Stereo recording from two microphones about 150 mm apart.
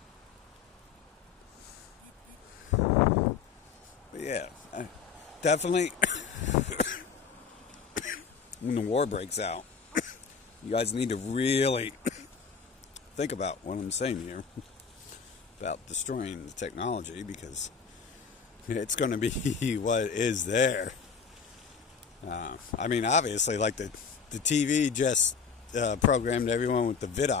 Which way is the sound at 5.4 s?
50° left (ahead or behind).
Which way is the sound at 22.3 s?
60° left (ahead or behind).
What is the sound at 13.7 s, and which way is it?
Speech, 45° left (ahead or behind).